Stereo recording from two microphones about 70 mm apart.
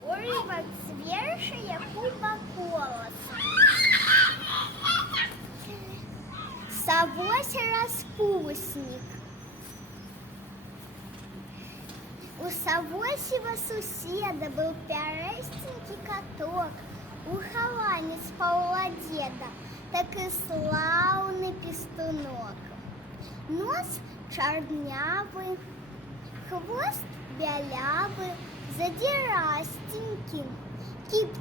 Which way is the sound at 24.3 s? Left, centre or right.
Right.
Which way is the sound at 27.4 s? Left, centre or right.
Right.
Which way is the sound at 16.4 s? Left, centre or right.
Right.